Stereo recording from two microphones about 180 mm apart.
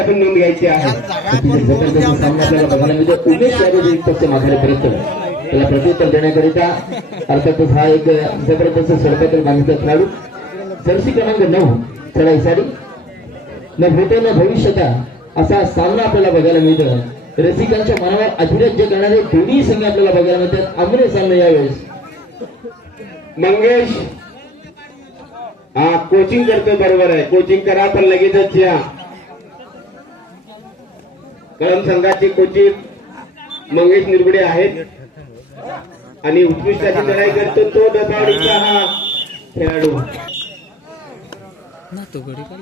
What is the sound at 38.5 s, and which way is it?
A man's voice, 75° left (ahead or behind).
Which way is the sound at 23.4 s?
70° left (ahead or behind).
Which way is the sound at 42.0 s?
55° left (ahead or behind).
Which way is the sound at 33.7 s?
70° left (ahead or behind).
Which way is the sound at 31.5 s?
70° left (ahead or behind).